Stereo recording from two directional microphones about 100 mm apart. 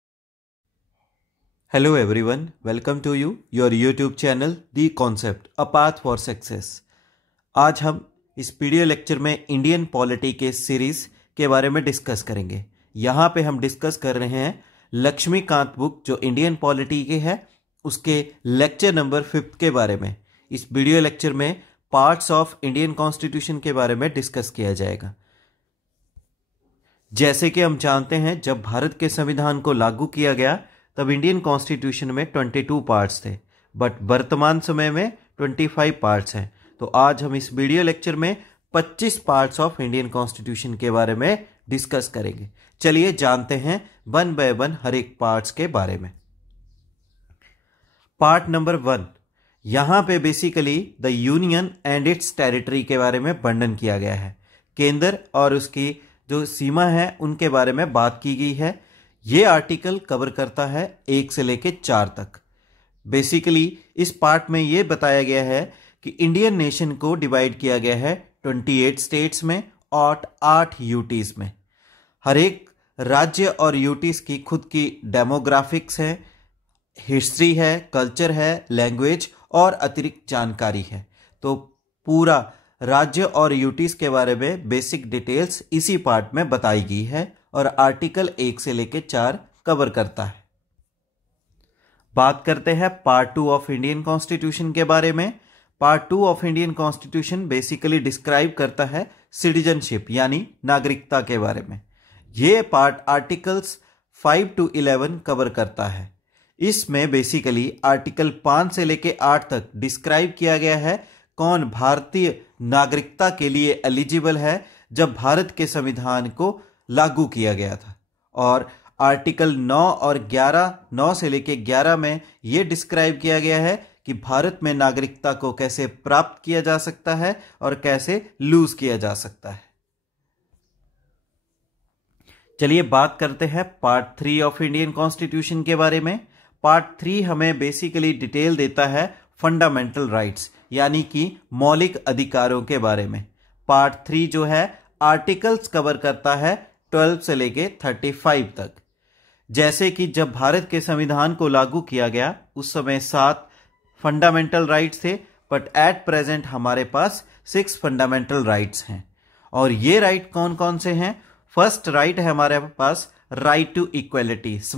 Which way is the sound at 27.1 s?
25° left (ahead or behind).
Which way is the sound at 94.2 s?
25° left (ahead or behind).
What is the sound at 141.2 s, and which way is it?
Speech, 25° left (ahead or behind).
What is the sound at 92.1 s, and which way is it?
Speech, 20° left (ahead or behind).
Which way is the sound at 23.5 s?
25° left (ahead or behind).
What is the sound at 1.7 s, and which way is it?
A man's voice, 30° left (ahead or behind).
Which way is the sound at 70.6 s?
30° left (ahead or behind).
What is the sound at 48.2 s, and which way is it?
Speech, 20° left (ahead or behind).